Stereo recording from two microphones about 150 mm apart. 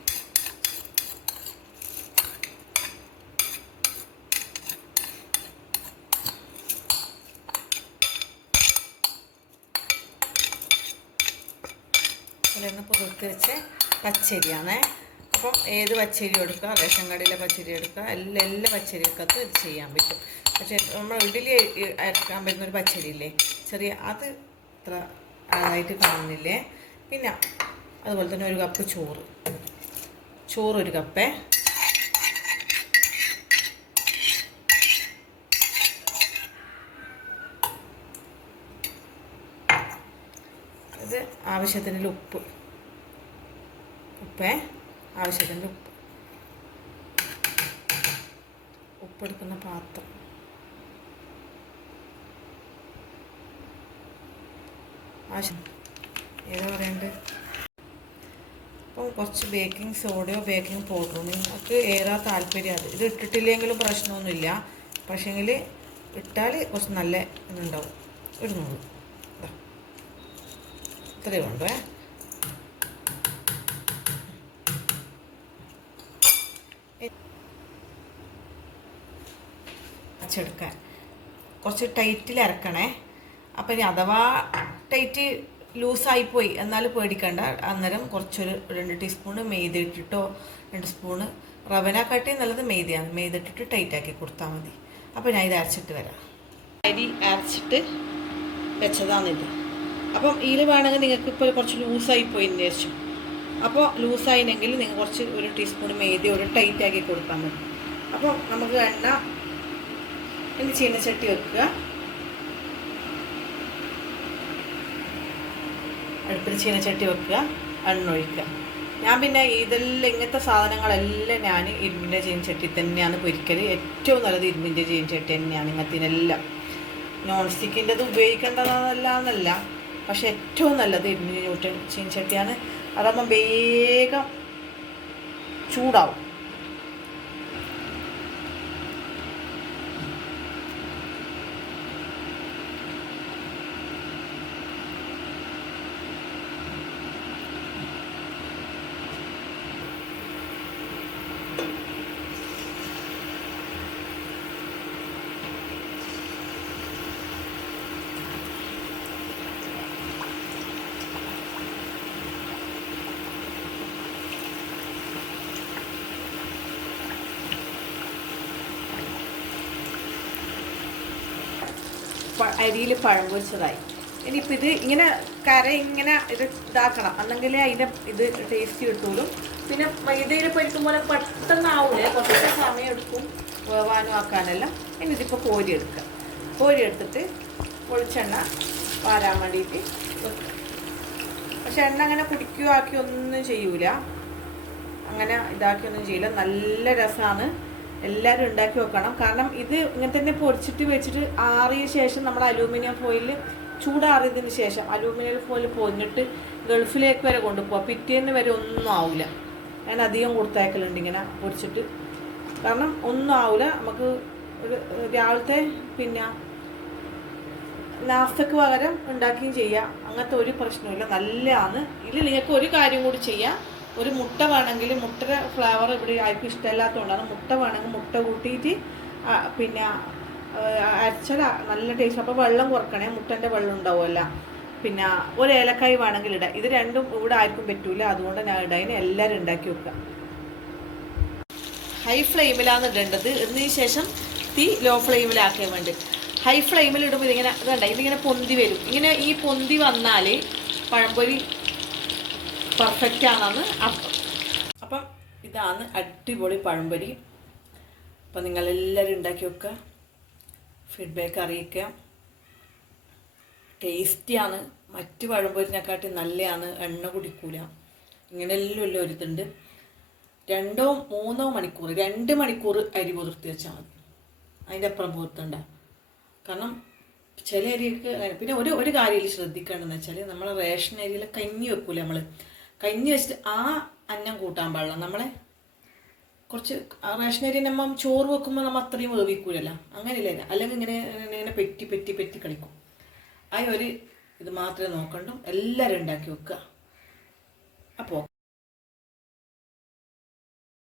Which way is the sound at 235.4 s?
50° right (ahead or behind).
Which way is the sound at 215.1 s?
45° right (ahead or behind).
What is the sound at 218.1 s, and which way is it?
A woman's voice, 40° right (ahead or behind).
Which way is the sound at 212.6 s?
40° right (ahead or behind).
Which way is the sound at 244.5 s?
35° right (ahead or behind).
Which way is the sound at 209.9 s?
40° right (ahead or behind).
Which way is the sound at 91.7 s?
65° right (ahead or behind).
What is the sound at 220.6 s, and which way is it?
A woman's voice, 55° right (ahead or behind).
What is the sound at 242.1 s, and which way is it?
A woman's voice, 45° right (ahead or behind).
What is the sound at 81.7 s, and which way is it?
A woman's voice, 65° right (ahead or behind).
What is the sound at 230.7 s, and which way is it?
A woman's voice, 60° right (ahead or behind).